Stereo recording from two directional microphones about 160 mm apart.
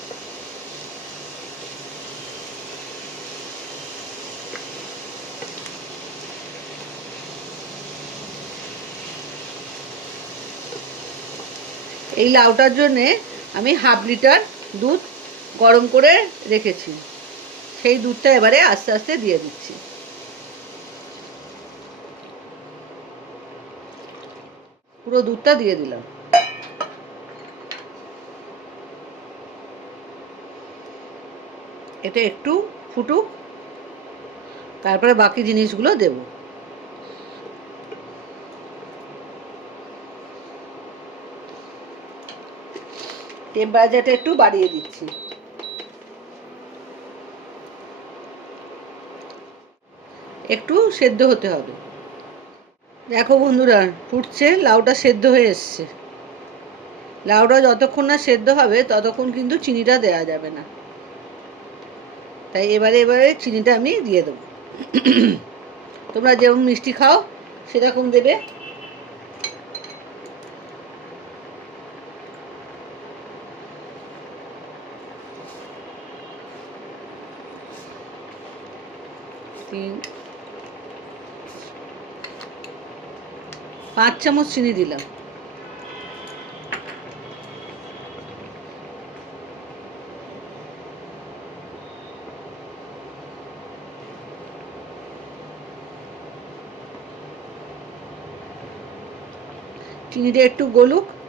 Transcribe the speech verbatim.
এই লাউটার জন্যে আমি হাফ লিটার দুধ গরম করে রেখেছি, সেই দুধটা এবারে আস্তে আস্তে দিয়ে দিচ্ছি। পুরো দুধটা দিয়ে দিলাম। এটা একটু ফুটুক, তারপরে বাকি জিনিসগুলো দেব। টেম্পারেচারটা একটু বাড়িয়ে দিচ্ছি। একটু সেদ্ধ হতে হবে। দেখো বন্ধুরা, ফুটছে, লাউটা সেদ্ধ হয়ে এসছে। লাউটা যতক্ষণ না সেদ্ধ হবে ততক্ষণ কিন্তু চিনিটা দেওয়া যাবে না, তাই এবারে এবারে চিনিটা আমি দিয়ে দেবো। তোমরা যেমন মিষ্টি খাও সেরকম দেবে। তিন পাঁচ চামচ চিনি দিলাম। চিনিটা একটু গলুক,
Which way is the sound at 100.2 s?
70° right (ahead or behind).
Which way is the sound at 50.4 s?
70° right (ahead or behind).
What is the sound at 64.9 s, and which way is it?
Throat clearing, 65° right (ahead or behind).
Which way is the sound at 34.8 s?
70° right (ahead or behind).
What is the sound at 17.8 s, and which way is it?
Speech, 80° right.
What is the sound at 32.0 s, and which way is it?
A woman's voice, 70° right (ahead or behind).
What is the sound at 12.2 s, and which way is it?
Speech, 70° right (ahead or behind).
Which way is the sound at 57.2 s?
70° right (ahead or behind).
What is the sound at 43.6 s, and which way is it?
A woman's voice, 70° right (ahead or behind).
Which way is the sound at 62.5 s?
80° right.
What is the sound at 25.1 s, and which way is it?
A woman's voice, 70° right (ahead or behind).